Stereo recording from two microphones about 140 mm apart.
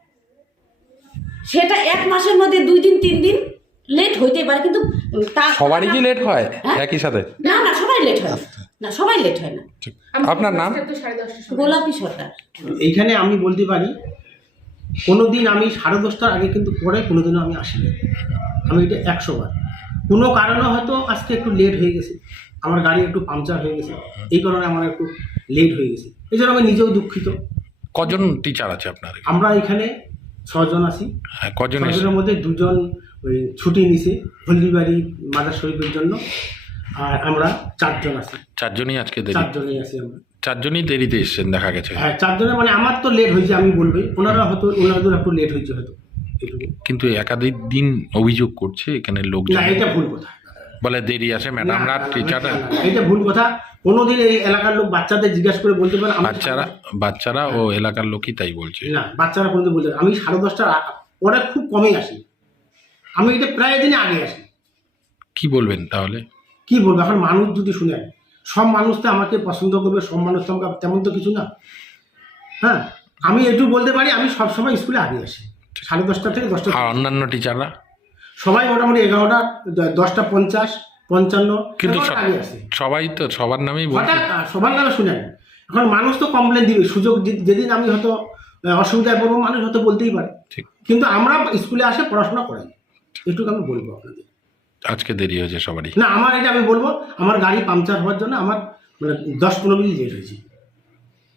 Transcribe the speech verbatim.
সেটা এক মাসের মধ্যে দুই দিন তিন দিন লেট হইতে পারে, কিন্তু সবারই কি লেট হয় একই সাথে? না না, সবাই লেট হয় না, সবাই লেট হয় না। আপনার নাম? গোলাপী সরকার। এইখানে আমি বলতে পারি কোনোদিন আমি সাড়ে দশটার আগে কিন্তু পরে কোনোদিনও আমি আসিনি, আমি এটা একশো বার। কোনো কারণে হয়তো আজকে একটু লেট হয়ে গেছে, আমার গাড়ি একটু পাংচার হয়ে গেছে, এই কারণে আমার একটু লেট হয়ে গেছে, এই জন্য আমি নিজেও দুঃখিত। কজন টিচার আছে আপনার? আমরা এখানে ছজন আছি। কজন? ছজনের মধ্যে দুজন ওই ছুটি নিছে হলদিবাড়ি মাদার শরীফের জন্য, আর আমরা চারজন আছি। চারজনই আজকে দেরি? চারজনই আছি আমরা। চারজনই দেরিতে এসেছেন দেখা গেছে? হ্যাঁ, চারজনের মানে আমার তো লেট হয়েছে আমি বলবো, ওনারা হয়তো ওনাদের একটু লেট হয়েছে হয়তো। কিন্তু একাধিক দিন অভিযোগ করছে এখানে লোক। না, এটা ভুল কথা, বলে দেরি আসে ম্যাডামরা টিচাররা। এটা ভুল কথা। কোনোদিন এই এলাকার লোক বাচ্চাদের জিজ্ঞাসা করে বলতে পারে? বাচ্চারা বাচ্চারা ও এলাকার লোকই তাই বলছে। না, বাচ্চারা কোনোদিন বলতে, আমি সাড়ে দশটার ওরা খুব কমই আসি, আমি এটা প্রায় দিনে আগে আসি। কি বলবেন তাহলে? কি বলবো এখন, মানুষ যদি শুনে, সব মানুষ তো আমাকে পছন্দ করবে, সব মানুষ তো আমাকে তেমন তো কিছু না। হ্যাঁ, আমি একটু বলতে পারি আমি সবসময় স্কুলে আগে আসি সাড়ে দশটা থেকে দশটা। আর অন্যান্য টিচাররা সবাই মোটামুটি এগারোটা দশটা পঞ্চাশ পঞ্চান্ন কিন্তু আগে আসে। সবাই তো সবার নামেই বলছে, সবার নামে শুনেন। এখন মানুষ তো কমপ্লেন দিবে, সুযোগ যেদিন আমি হয়তো অসুবিধায় পড়বো মানুষ হয়তো বলতেই পারে, কিন্তু আমরা স্কুলে আসে পড়াশোনা করাই, এটুকু আমি বলবো আপনাদের। আজকে দেরি হয়েছে সবারই? না, আমার এটা আমি বলবো আমার গাড়ি পাংচার হওয়ার জন্য আমার মানে দশ পনেরো মিনিট লেট হয়েছে।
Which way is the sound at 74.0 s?
10° right (ahead or behind).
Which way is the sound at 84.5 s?
20° right (ahead or behind).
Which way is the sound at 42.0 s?
40° right (ahead or behind).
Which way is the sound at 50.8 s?
10° right (ahead or behind).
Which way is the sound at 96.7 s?
40° right (ahead or behind).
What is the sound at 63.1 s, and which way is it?
A man's voice, 45° right (ahead or behind).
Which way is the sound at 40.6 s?
5° right (ahead or behind).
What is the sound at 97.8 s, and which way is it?
A man's voice, 10° right (ahead or behind).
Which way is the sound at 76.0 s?
10° right (ahead or behind).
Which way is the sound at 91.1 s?
45° right (ahead or behind).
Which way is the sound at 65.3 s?
5° right (ahead or behind).